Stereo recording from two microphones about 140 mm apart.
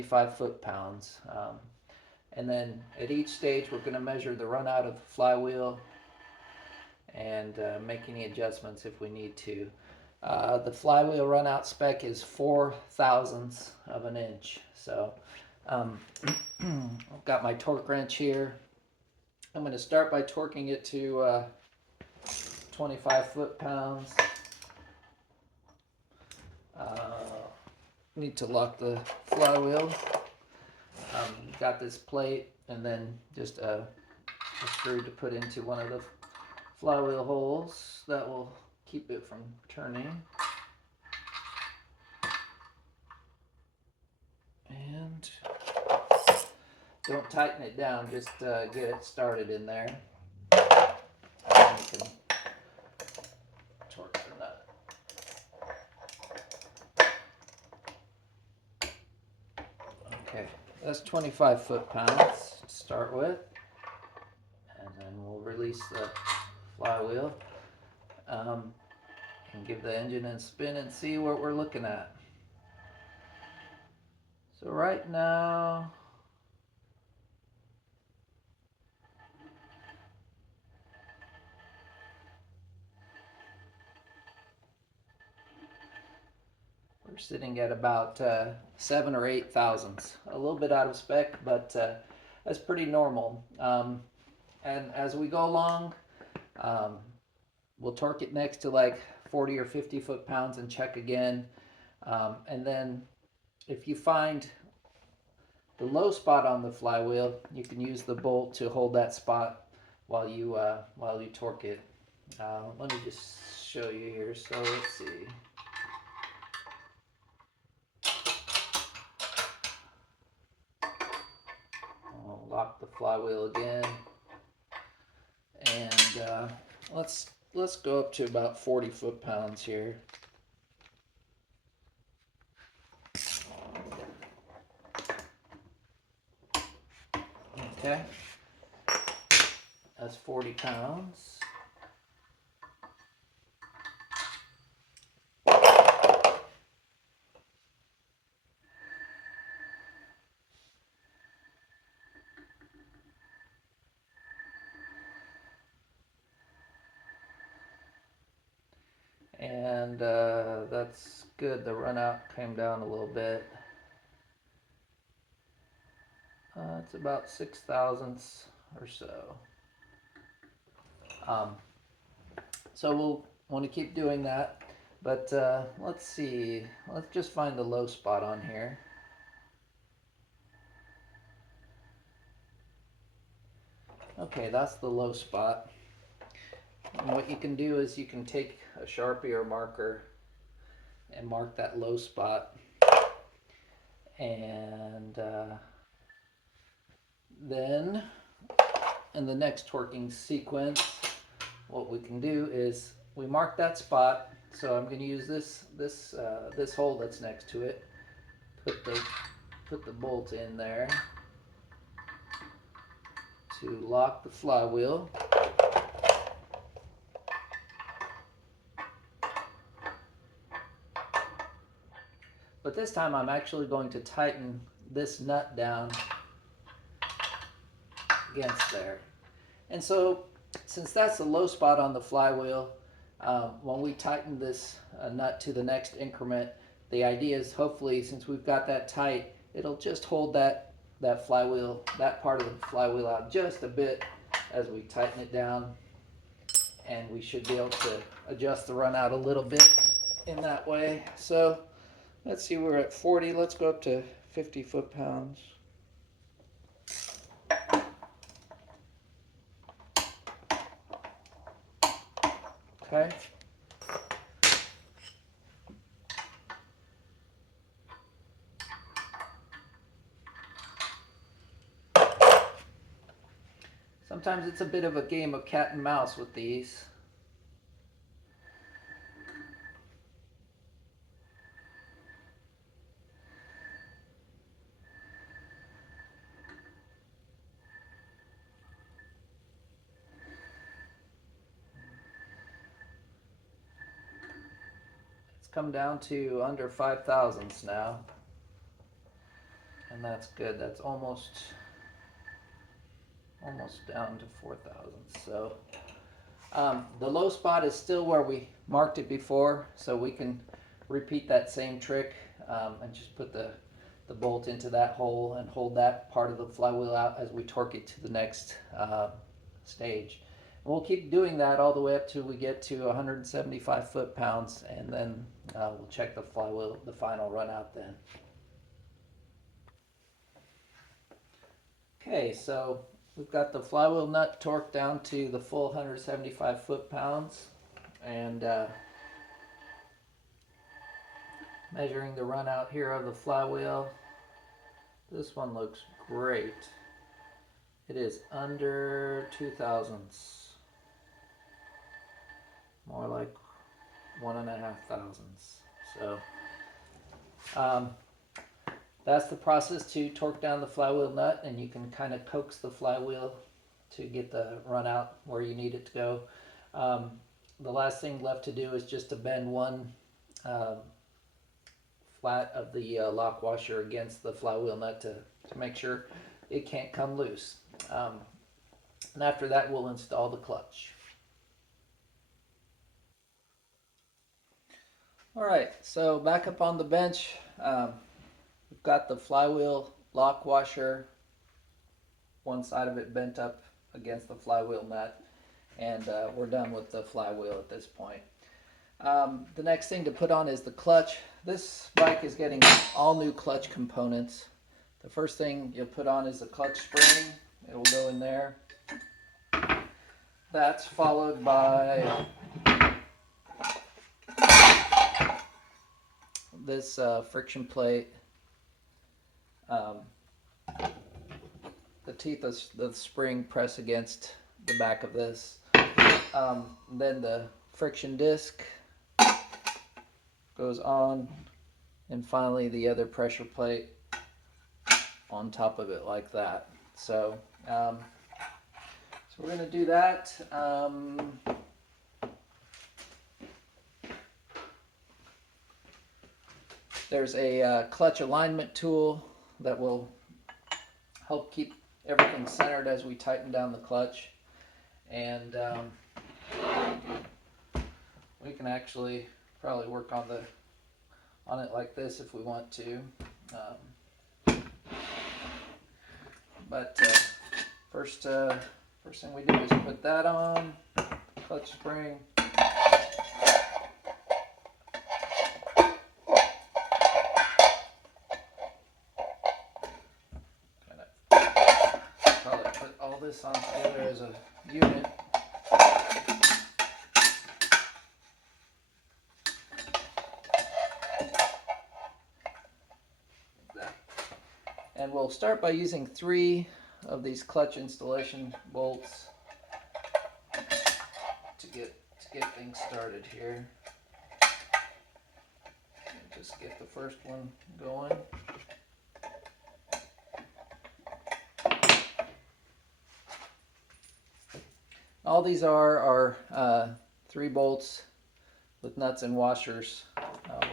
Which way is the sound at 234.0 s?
40° right (ahead or behind).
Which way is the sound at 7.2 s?
15° right (ahead or behind).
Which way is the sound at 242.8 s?
15° right (ahead or behind).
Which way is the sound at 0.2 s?
45° right (ahead or behind).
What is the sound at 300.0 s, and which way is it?
Speech, 10° right (ahead or behind).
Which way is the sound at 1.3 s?
30° right (ahead or behind).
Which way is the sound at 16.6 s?
25° right (ahead or behind).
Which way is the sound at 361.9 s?
25° right (ahead or behind).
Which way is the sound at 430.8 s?
25° right (ahead or behind).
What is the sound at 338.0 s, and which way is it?
Speech, 10° right (ahead or behind).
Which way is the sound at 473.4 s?
10° right (ahead or behind).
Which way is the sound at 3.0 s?
10° right (ahead or behind).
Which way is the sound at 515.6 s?
40° right (ahead or behind).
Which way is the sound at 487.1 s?
5° right (ahead or behind).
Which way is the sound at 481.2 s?
10° right (ahead or behind).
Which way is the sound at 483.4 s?
25° right (ahead or behind).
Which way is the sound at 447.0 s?
50° right (ahead or behind).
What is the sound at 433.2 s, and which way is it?
Speech, 25° right (ahead or behind).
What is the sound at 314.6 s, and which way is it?
Speech, 30° right (ahead or behind).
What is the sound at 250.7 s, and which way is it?
Speech, 50° right (ahead or behind).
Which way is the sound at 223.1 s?
30° right (ahead or behind).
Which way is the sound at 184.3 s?
45° right (ahead or behind).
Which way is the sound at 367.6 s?
30° right (ahead or behind).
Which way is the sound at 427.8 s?
45° right (ahead or behind).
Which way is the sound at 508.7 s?
10° right (ahead or behind).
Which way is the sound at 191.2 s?
55° right (ahead or behind).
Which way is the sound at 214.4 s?
50° right (ahead or behind).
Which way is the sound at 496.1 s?
45° right (ahead or behind).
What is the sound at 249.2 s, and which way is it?
Speech, centre (ahead or behind).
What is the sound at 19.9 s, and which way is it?
Speech, 60° right (ahead or behind).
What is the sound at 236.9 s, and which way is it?
Speech, 40° right (ahead or behind).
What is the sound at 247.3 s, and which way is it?
Speech, 30° right (ahead or behind).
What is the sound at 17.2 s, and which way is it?
Speech, 40° right (ahead or behind).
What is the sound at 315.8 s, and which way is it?
Speech, 40° right (ahead or behind).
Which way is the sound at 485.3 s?
10° right (ahead or behind).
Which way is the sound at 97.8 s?
45° right (ahead or behind).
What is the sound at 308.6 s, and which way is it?
Speech, 25° right (ahead or behind).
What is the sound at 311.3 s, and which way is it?
Speech, 20° right (ahead or behind).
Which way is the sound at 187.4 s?
50° right (ahead or behind).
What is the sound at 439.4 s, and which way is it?
Speech, 20° right (ahead or behind).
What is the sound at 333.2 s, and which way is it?
Speech, 40° right (ahead or behind).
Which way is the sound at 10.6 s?
50° right (ahead or behind).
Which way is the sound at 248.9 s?
10° right (ahead or behind).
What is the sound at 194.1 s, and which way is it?
Mantra, 10° right (ahead or behind).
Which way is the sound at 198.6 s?
55° right (ahead or behind).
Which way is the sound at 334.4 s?
30° right (ahead or behind).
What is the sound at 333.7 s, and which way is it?
Speech, 20° right (ahead or behind).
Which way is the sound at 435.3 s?
40° right (ahead or behind).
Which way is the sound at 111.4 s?
45° right (ahead or behind).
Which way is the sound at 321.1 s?
50° right (ahead or behind).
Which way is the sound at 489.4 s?
10° right (ahead or behind).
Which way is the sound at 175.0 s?
5° right (ahead or behind).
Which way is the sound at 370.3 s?
45° right (ahead or behind).